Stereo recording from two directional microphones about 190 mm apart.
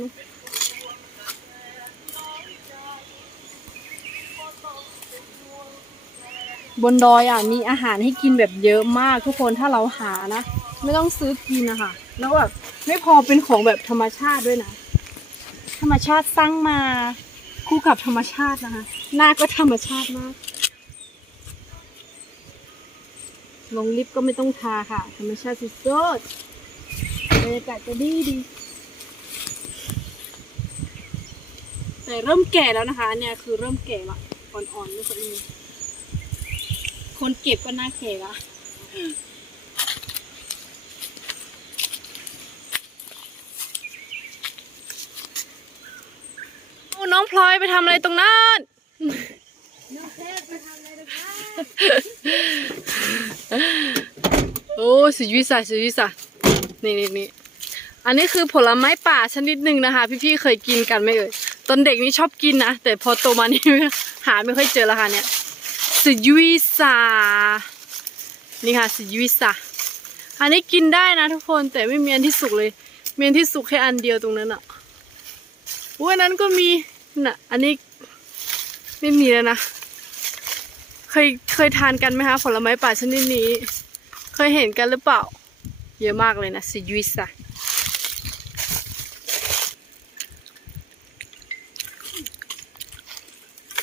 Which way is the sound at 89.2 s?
5° left (ahead or behind).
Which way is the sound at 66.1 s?
10° left (ahead or behind).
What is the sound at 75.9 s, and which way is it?
Speech, 10° right (ahead or behind).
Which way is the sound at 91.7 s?
5° left (ahead or behind).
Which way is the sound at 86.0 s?
15° left (ahead or behind).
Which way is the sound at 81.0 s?
10° left (ahead or behind).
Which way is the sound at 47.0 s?
Centre (ahead or behind).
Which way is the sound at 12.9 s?
15° left (ahead or behind).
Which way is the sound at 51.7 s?
10° left (ahead or behind).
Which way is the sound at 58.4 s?
15° left (ahead or behind).